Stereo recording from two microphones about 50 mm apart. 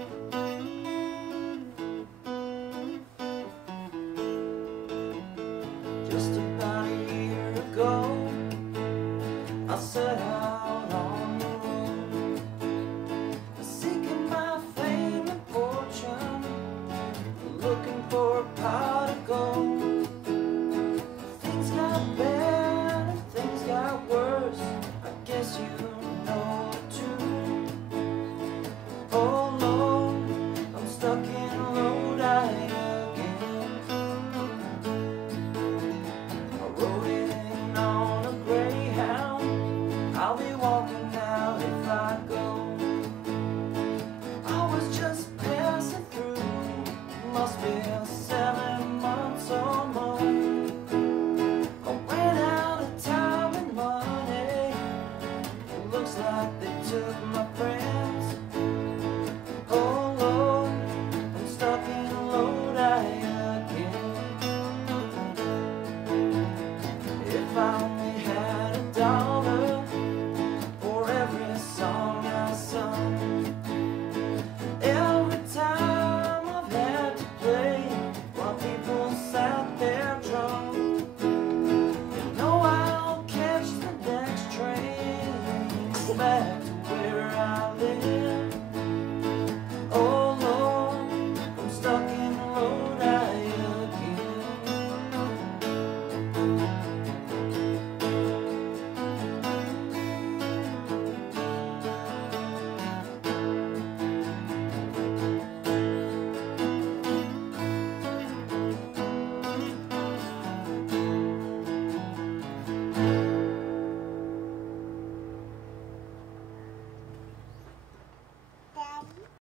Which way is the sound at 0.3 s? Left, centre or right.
Centre.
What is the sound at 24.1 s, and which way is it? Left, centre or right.
Music, centre.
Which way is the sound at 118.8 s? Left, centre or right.
Centre.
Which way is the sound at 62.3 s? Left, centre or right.
Centre.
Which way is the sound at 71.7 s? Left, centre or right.
Centre.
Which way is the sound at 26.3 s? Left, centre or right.
Centre.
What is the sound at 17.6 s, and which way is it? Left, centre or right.
Music, centre.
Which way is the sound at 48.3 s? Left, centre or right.
Centre.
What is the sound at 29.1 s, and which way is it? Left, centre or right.
Music, centre.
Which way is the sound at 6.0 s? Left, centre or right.
Centre.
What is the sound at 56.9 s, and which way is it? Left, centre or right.
Music, centre.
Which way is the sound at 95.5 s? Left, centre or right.
Centre.